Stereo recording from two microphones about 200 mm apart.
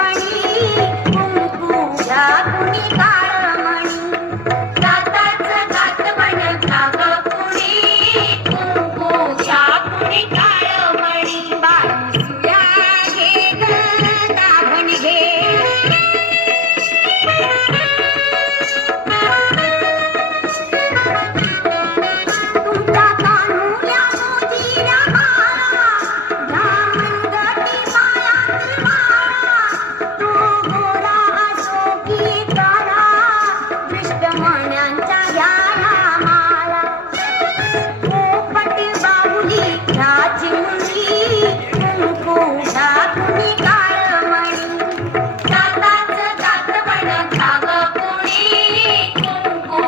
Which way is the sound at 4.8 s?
10° right (ahead or behind).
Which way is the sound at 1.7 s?
5° right (ahead or behind).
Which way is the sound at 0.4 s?
20° right (ahead or behind).